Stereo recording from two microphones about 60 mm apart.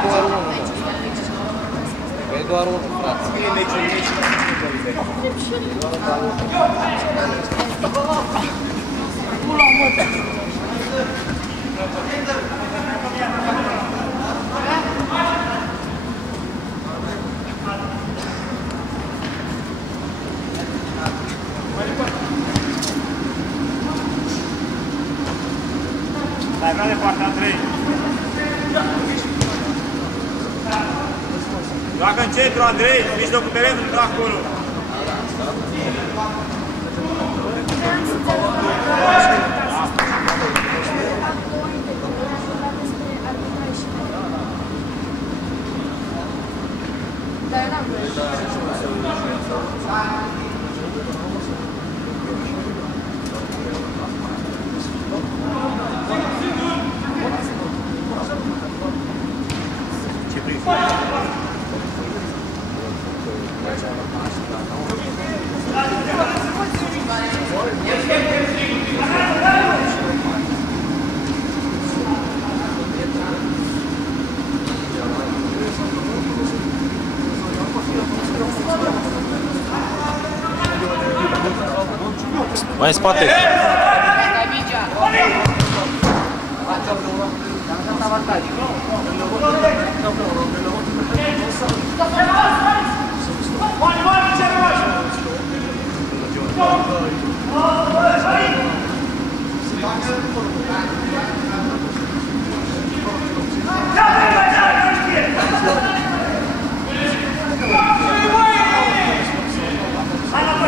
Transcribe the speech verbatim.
E doar unul, frate. Nu e niciun, niciun. Pula mătă. Mai vrea de partea Andrei. Joacă în centru, Andrei, mijlocul terenului, nu acolo. Mai în spate!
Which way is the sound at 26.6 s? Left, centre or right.
Right.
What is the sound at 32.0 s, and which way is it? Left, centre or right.
Speech, right.